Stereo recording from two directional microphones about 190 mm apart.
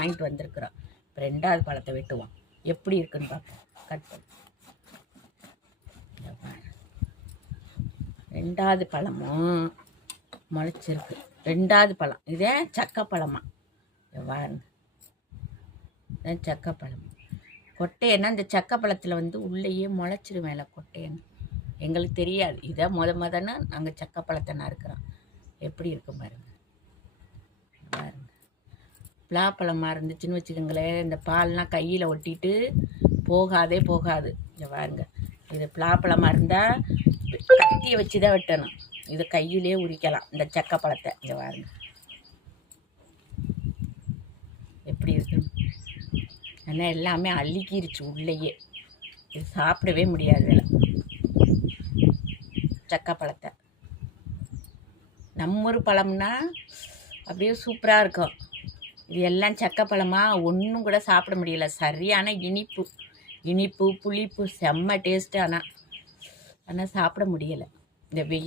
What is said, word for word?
வாங்கிட்டு வந்திருக்கிறோம். இப்போ ரெண்டாவது பழத்தை வெட்டுவோம், எப்படி இருக்குன்னு பார்ப்போம். கட் பண்ணி ரெண்டாவது பழமும் முளைச்சிருக்கு. ரெண்டாவது பழம் இதே சக்கப்பழமா வாருங்க, சக்கப்பழம். கொட்டையன்னா இந்த சக்கப்பழத்தில் வந்து உள்ளேயே முளைச்சிரு மேலே கொட்டையன்னு எங்களுக்கு தெரியாது. இதை முத முதன்னா நாங்கள் சக்கப்பழத்தை நறுக்கிறோம். எப்படி இருக்கும் பாருங்க பாருங்க. பலாப்பழமாக இருந்துச்சுன்னு வச்சுக்கோங்களேன், இந்த பால்லாம் கையில் ஒட்டிட்டு போகாதே போகாது. இங்கே பாருங்க, இது பலாப்பழமாக இருந்தால் கத்தியை வச்சு தான் வெட்டணும். இதை கையிலே உரிக்கலாம் இந்த சக்கப்பழத்தை. இங்கே பாருங்க எப்படி இருக்கு. ஏன்னா எல்லாமே அழுகிருச்சு உள்ளேயே, இது சாப்பிடவே முடியாது சக்கப்பழத்தை. நம்ம ஒரு பழம்னா அப்படியே சூப்பராக இருக்கும். இது எல்லாம் சக்கப்பழமாக ஒன்றும் கூட சாப்பிட முடியல. சரியான இனிப்பு இனிப்பு புளிப்பு செம்ம டேஸ்ட்டு. ஆனால் ஆனால் சாப்பிட முடியலை இந்த வெயில்.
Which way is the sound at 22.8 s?
65° left (ahead or behind).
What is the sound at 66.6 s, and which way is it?
Speech, 55° left (ahead or behind).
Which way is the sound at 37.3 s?
10° left (ahead or behind).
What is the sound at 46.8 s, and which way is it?
Speech, 50° left (ahead or behind).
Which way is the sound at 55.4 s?
50° left (ahead or behind).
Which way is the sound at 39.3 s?
55° left (ahead or behind).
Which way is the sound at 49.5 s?
55° left (ahead or behind).